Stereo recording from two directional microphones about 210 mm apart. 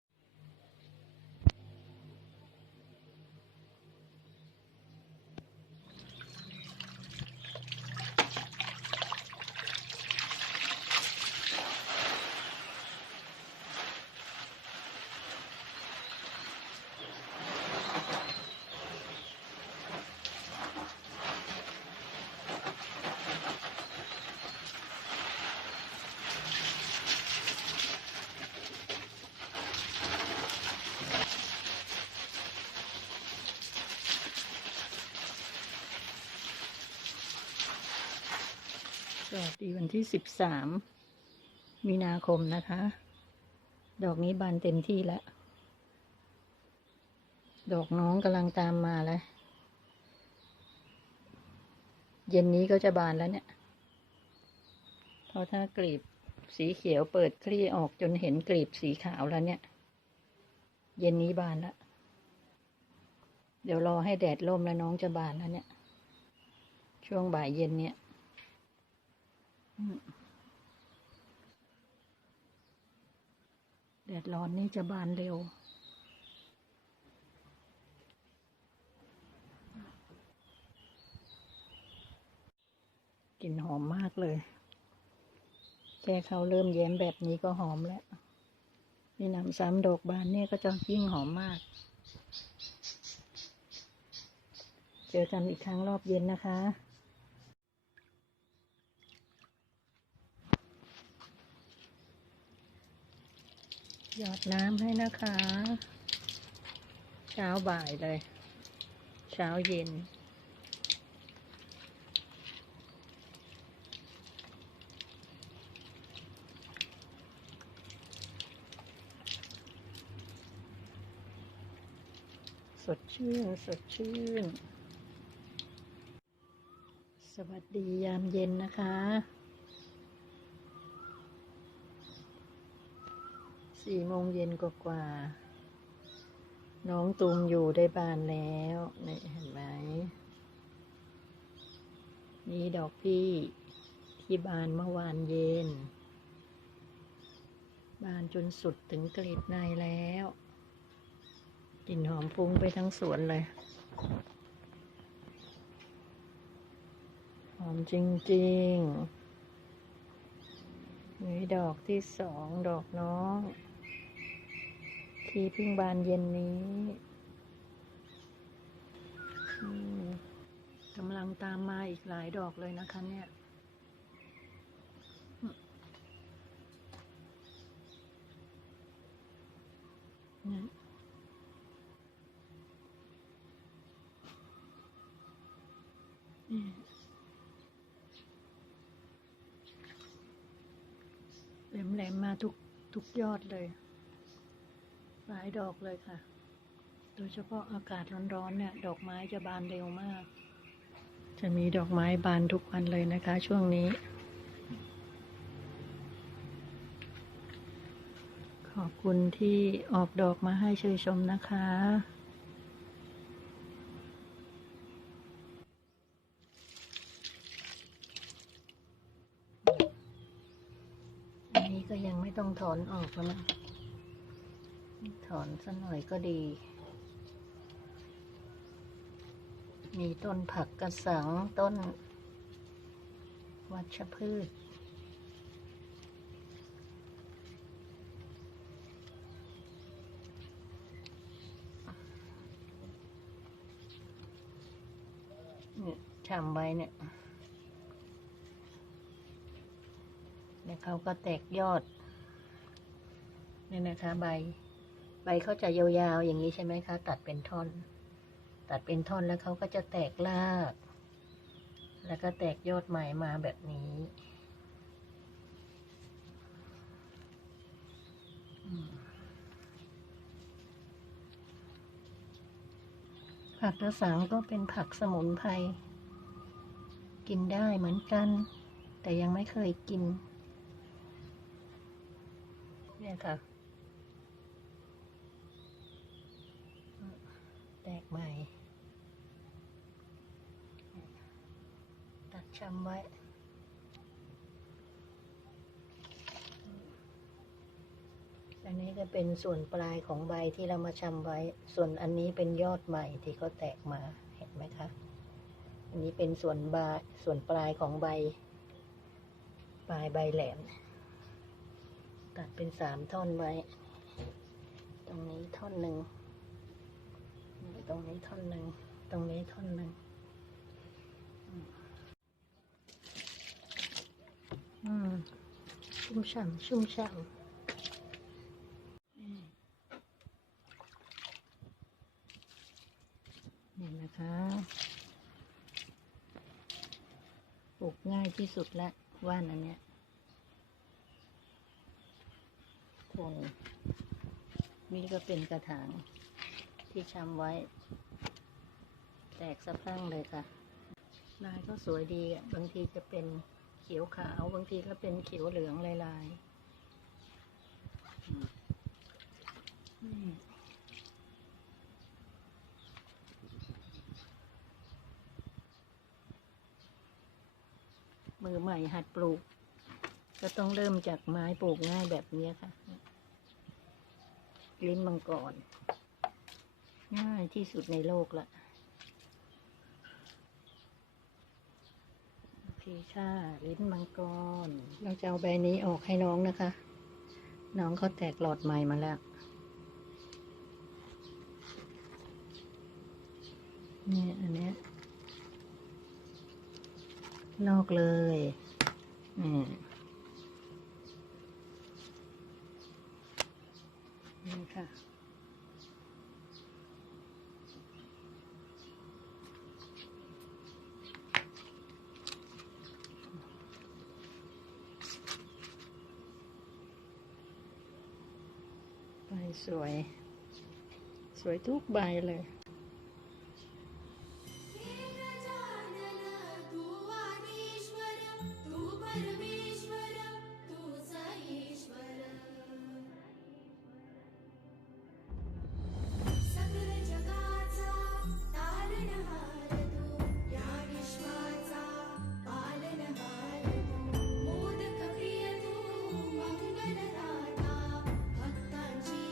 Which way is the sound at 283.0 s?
Centre (ahead or behind).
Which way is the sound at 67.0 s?
5° left (ahead or behind).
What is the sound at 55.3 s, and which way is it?
Speech, 30° left (ahead or behind).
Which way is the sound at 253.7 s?
5° left (ahead or behind).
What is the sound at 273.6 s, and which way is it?
Speech, centre (ahead or behind).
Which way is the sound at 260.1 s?
10° left (ahead or behind).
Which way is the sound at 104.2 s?
Centre (ahead or behind).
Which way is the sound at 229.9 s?
Centre (ahead or behind).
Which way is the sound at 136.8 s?
5° left (ahead or behind).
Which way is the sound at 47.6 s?
10° left (ahead or behind).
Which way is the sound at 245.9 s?
Centre (ahead or behind).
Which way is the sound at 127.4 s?
5° left (ahead or behind).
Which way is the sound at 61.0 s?
10° left (ahead or behind).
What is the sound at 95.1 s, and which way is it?
Speech, 15° left (ahead or behind).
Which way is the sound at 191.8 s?
Centre (ahead or behind).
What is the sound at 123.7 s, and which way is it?
Speech, 15° right (ahead or behind).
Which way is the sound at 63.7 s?
5° left (ahead or behind).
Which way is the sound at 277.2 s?
5° left (ahead or behind).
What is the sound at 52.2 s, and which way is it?
A woman's voice, centre (ahead or behind).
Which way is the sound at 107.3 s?
5° right (ahead or behind).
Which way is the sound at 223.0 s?
10° left (ahead or behind).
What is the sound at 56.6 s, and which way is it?
A woman's voice, centre (ahead or behind).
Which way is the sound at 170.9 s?
5° left (ahead or behind).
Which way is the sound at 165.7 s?
10° left (ahead or behind).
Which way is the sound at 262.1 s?
5° left (ahead or behind).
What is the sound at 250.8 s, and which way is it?
A woman's voice, centre (ahead or behind).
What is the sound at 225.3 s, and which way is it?
A woman's voice, 5° right (ahead or behind).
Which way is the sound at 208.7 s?
Centre (ahead or behind).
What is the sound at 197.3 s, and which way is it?
Speech, 10° left (ahead or behind).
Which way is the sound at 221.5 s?
Centre (ahead or behind).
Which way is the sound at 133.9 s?
Centre (ahead or behind).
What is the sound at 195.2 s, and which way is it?
Speech, 5° left (ahead or behind).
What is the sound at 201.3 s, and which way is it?
Speech, centre (ahead or behind).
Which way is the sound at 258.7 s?
5° left (ahead or behind).